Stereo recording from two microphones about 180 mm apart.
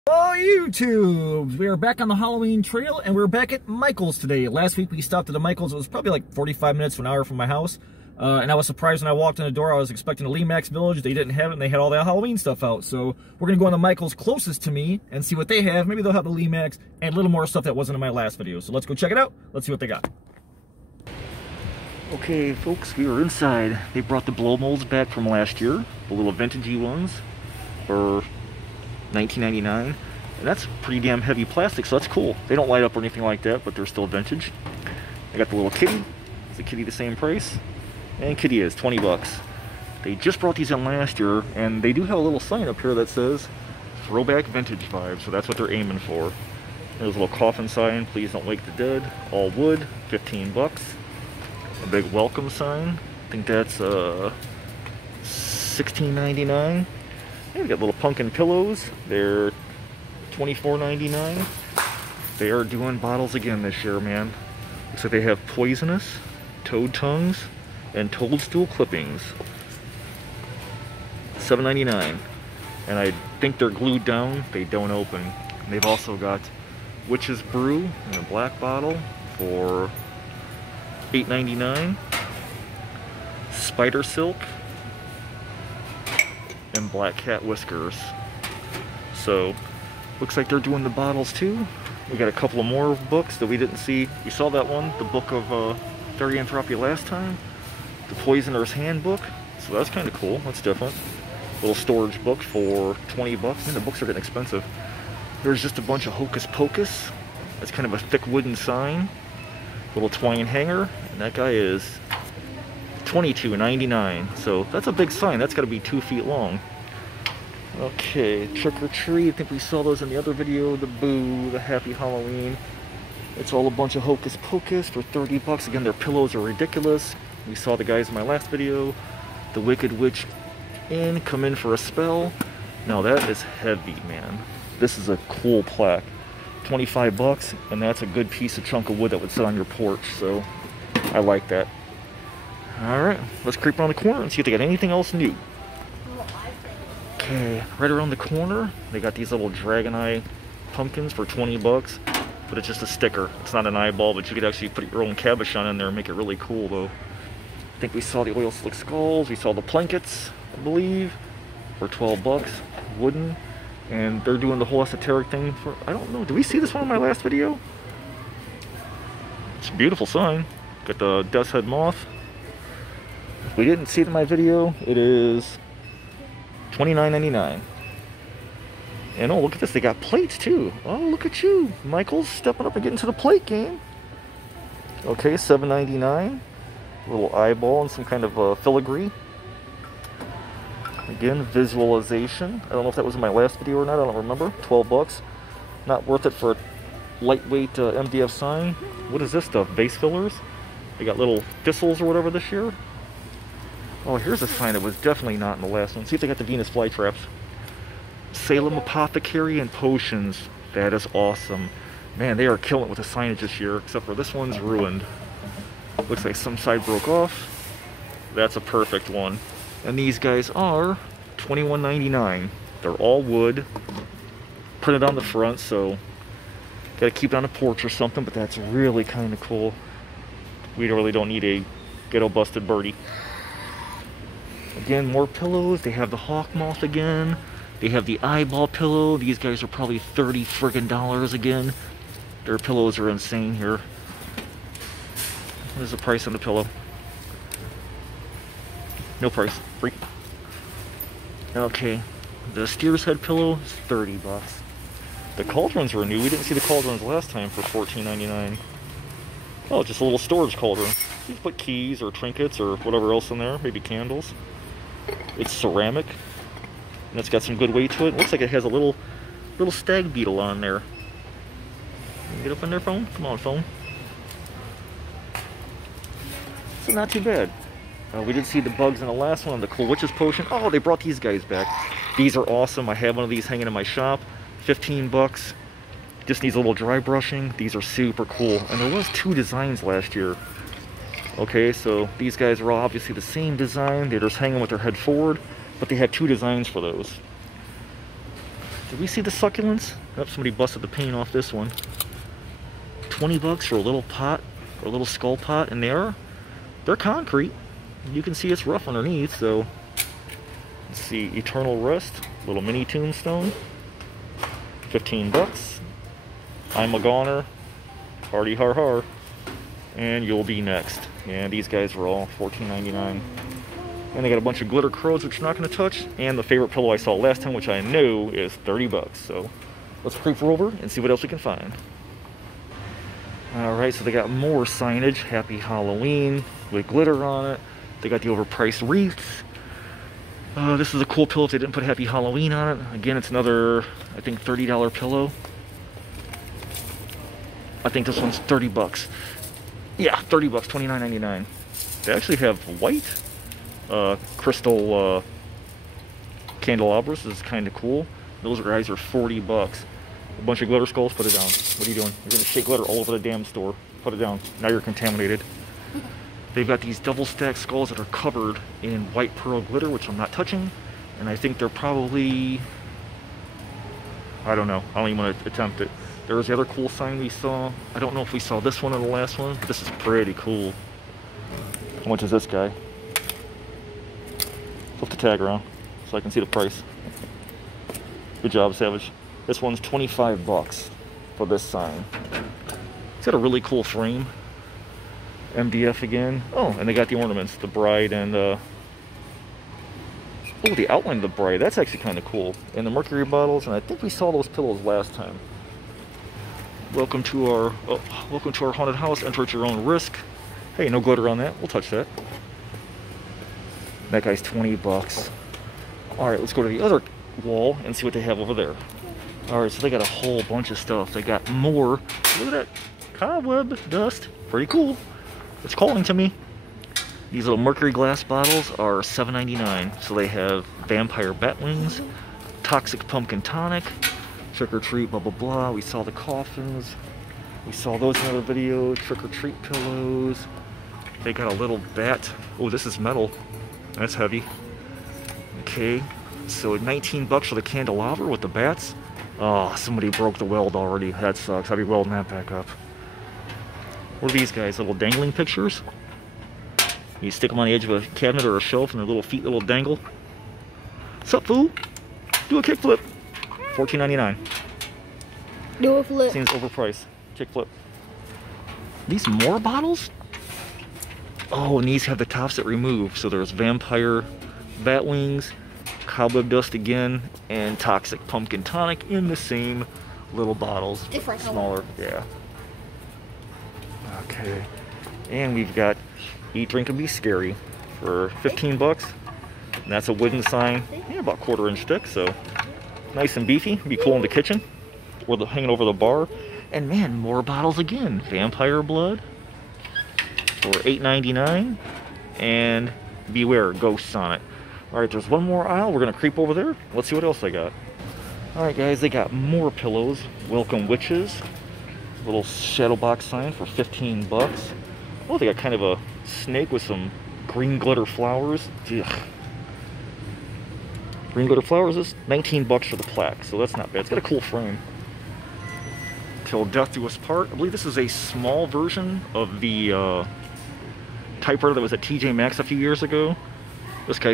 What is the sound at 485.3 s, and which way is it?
Speech, 5° left (ahead or behind).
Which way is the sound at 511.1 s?
Centre (ahead or behind).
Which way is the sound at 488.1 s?
5° left (ahead or behind).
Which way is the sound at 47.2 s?
5° left (ahead or behind).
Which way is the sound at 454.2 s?
Centre (ahead or behind).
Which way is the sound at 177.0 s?
15° left (ahead or behind).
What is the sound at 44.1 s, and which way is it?
Speech, 15° right (ahead or behind).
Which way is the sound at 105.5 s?
Centre (ahead or behind).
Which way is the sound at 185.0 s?
5° left (ahead or behind).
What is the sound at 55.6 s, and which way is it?
Speech, 5° right (ahead or behind).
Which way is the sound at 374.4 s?
Centre (ahead or behind).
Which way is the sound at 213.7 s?
15° right (ahead or behind).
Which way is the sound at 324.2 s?
10° left (ahead or behind).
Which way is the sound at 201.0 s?
5° left (ahead or behind).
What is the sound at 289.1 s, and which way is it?
Speech, 5° left (ahead or behind).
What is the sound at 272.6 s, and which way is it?
Speech, 5° right (ahead or behind).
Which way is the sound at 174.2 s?
20° left (ahead or behind).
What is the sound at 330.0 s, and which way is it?
Speech, 15° right (ahead or behind).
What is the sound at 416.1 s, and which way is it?
Speech, 5° right (ahead or behind).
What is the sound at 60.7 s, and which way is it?
Speech, centre (ahead or behind).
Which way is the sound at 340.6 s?
Centre (ahead or behind).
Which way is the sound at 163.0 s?
5° left (ahead or behind).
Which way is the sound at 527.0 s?
15° right (ahead or behind).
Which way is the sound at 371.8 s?
Centre (ahead or behind).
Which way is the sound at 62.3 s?
Centre (ahead or behind).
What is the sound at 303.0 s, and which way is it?
Speech, 5° right (ahead or behind).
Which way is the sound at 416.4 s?
5° left (ahead or behind).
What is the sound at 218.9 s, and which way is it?
Speech, centre (ahead or behind).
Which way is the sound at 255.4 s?
10° left (ahead or behind).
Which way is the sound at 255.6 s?
5° left (ahead or behind).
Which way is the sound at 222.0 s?
20° left (ahead or behind).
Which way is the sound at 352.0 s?
5° right (ahead or behind).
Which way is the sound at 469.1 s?
20° left (ahead or behind).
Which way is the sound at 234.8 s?
15° left (ahead or behind).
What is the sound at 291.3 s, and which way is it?
Speech, 5° left (ahead or behind).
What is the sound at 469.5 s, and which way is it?
Speech, 5° left (ahead or behind).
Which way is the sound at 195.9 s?
5° left (ahead or behind).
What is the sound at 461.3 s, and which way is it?
Speech, centre (ahead or behind).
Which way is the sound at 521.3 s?
Centre (ahead or behind).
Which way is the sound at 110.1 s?
Centre (ahead or behind).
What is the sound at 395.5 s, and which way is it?
Speech, 15° left (ahead or behind).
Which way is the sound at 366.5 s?
Centre (ahead or behind).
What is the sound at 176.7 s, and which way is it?
Speech, 5° left (ahead or behind).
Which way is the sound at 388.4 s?
10° left (ahead or behind).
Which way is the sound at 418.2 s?
5° right (ahead or behind).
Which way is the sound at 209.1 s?
5° right (ahead or behind).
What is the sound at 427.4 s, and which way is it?
Speech, 10° left (ahead or behind).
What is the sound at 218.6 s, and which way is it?
Speech, 15° right (ahead or behind).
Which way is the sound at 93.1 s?
5° left (ahead or behind).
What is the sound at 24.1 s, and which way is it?
Speech, 10° right (ahead or behind).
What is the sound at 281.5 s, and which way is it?
Speech, 40° left (ahead or behind).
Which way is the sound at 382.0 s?
10° left (ahead or behind).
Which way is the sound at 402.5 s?
Centre (ahead or behind).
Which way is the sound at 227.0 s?
5° right (ahead or behind).